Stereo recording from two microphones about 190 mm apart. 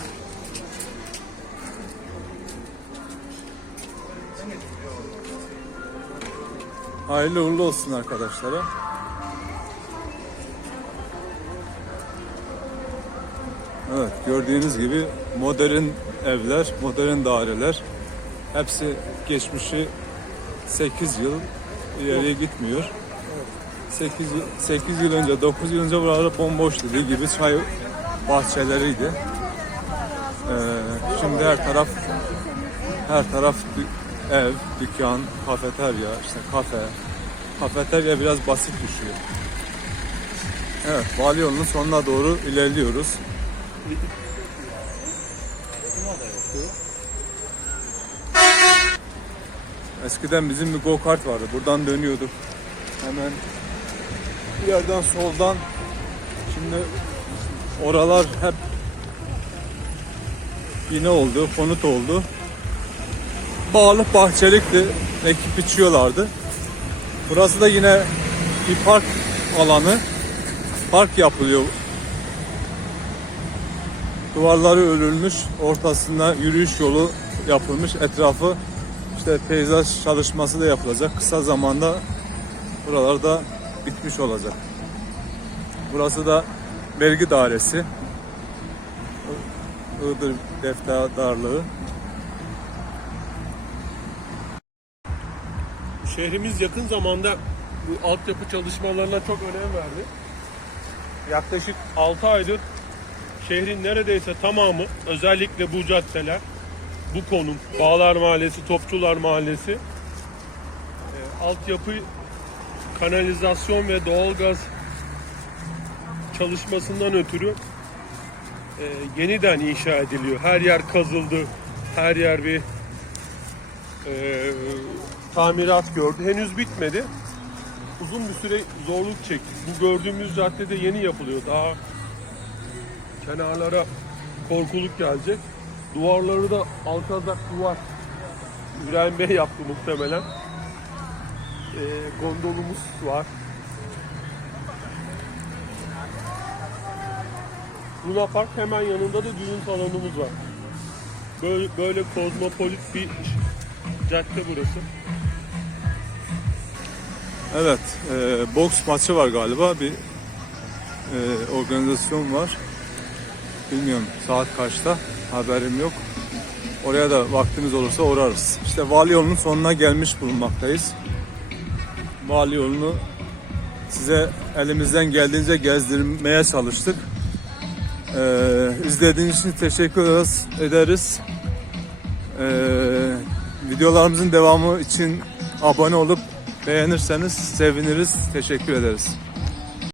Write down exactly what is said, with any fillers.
Hayırlı uğurlu olsun arkadaşlara. Evet, gördüğünüz gibi modern evler, modern daireler. Hepsi geçmişi sekiz yıl ileriye gitmiyor. sekiz yıl önce, dokuz yıl önce buralar bomboş dediği gibi çay bahçeleriydi. Ee, şimdi her taraf her taraf ev, dükkan, kafeterya, işte kafe. Kafeterya biraz basit düşüyor. Evet, Vali yolunun sonuna doğru ilerliyoruz. Eskiden bizim bir go-kart vardı. Buradan dönüyorduk. Hemen bir yerden soldan. Şimdi oralar hep yine oldu, konut oldu. Bağlık bahçelikti. Ekip içiyorlardı. Burası da yine bir park alanı. Park yapılıyor. Duvarları örülmüş. Ortasında yürüyüş yolu yapılmış. Etrafı işte peyzaj çalışması da yapılacak. Kısa zamanda buralarda bitmiş olacak. Burası da vergi dairesi. Iğdır Defterdarlığı. Şehrimiz yakın zamanda bu altyapı çalışmalarına çok önem verdi. Yaklaşık altı aydır şehrin neredeyse tamamı, özellikle bu caddeler, bu konum, Bağlar Mahallesi, Topçular Mahallesi, e, altyapı, kanalizasyon ve doğalgaz çalışmasından ötürü e, yeniden inşa ediliyor. Her yer kazıldı, her yer bir e, tamirat gördü. Henüz bitmedi. Uzun bir süre zorluk çektik. Bu gördüğümüz caddede yeni yapılıyor. Daha kenarlara korkuluk gelecek. Duvarları da alkazak duvar. İbrahim Bey yaptı muhtemelen. E, gondolumuz var. Luna Park hemen yanında da düğün salonumuz var. Böyle, böyle kozmopolit bir cadde burası. Evet, e, boks maçı var galiba, bir e, organizasyon var. Bilmiyorum saat kaçta, haberim yok. Oraya da vaktimiz olursa uğrarız. İşte Vali yolunun sonuna gelmiş bulunmaktayız. Vali yolunu size elimizden geldiğince gezdirmeye çalıştık. Ee, izlediğiniz için teşekkür ederiz. ederiz. Ee, videolarımızın devamı için abone olup beğenirseniz seviniriz. Teşekkür ederiz.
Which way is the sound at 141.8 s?
15° left (ahead or behind).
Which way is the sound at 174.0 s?
20° right (ahead or behind).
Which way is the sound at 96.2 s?
40° right (ahead or behind).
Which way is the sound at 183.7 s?
20° right (ahead or behind).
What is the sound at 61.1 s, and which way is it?
Speech, 25° right (ahead or behind).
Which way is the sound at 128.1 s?
25° left (ahead or behind).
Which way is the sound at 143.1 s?
15° left (ahead or behind).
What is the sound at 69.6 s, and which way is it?
Speech, 25° right (ahead or behind).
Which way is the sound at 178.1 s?
15° right (ahead or behind).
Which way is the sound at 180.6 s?
5° right (ahead or behind).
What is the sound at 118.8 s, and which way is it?
Speech, 55° left (ahead or behind).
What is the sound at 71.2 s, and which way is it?
Speech, 25° right (ahead or behind).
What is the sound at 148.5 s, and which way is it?
Speech, 30° left (ahead or behind).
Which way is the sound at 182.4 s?
10° right (ahead or behind).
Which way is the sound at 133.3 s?
55° left (ahead or behind).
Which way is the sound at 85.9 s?
10° right (ahead or behind).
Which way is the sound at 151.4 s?
45° left (ahead or behind).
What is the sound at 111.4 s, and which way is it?
Speech, 50° left (ahead or behind).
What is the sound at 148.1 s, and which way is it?
Speech, 15° left (ahead or behind).